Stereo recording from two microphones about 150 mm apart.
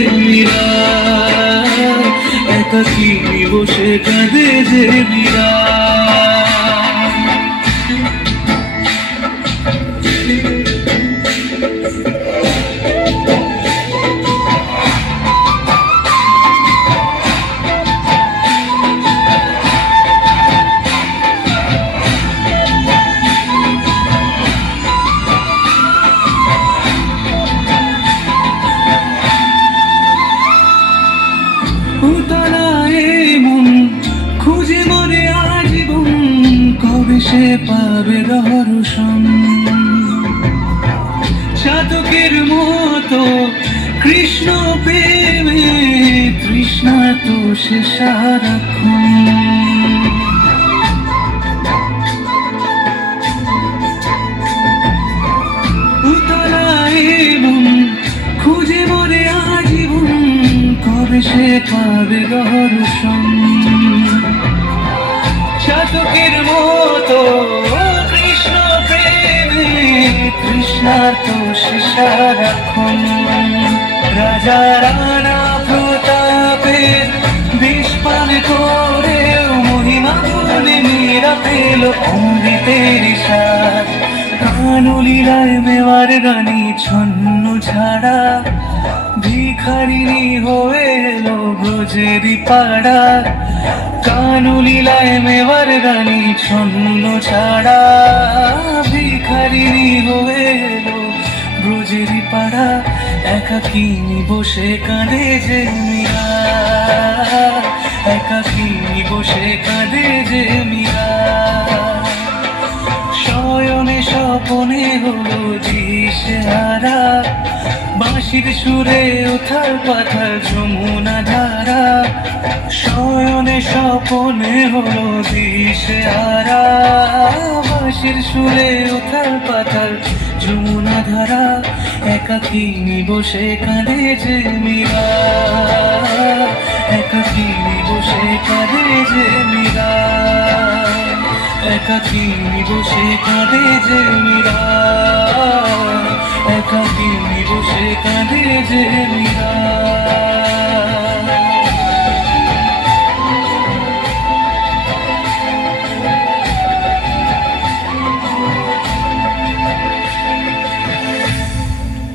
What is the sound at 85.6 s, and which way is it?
Music, 25° left (ahead or behind).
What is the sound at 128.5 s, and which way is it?
Music, 30° left (ahead or behind).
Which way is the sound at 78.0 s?
25° left (ahead or behind).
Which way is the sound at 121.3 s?
25° left (ahead or behind).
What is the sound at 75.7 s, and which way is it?
Music, 25° left (ahead or behind).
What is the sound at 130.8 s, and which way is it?
Music, 30° left (ahead or behind).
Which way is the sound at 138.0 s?
25° left (ahead or behind).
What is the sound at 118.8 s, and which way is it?
Music, 25° left (ahead or behind).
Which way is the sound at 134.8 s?
30° left (ahead or behind).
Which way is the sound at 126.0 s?
25° left (ahead or behind).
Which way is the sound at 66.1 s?
25° left (ahead or behind).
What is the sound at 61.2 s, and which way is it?
Music, 25° left (ahead or behind).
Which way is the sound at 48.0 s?
25° left (ahead or behind).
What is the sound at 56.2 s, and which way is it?
Music, 25° left (ahead or behind).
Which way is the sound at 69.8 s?
25° left (ahead or behind).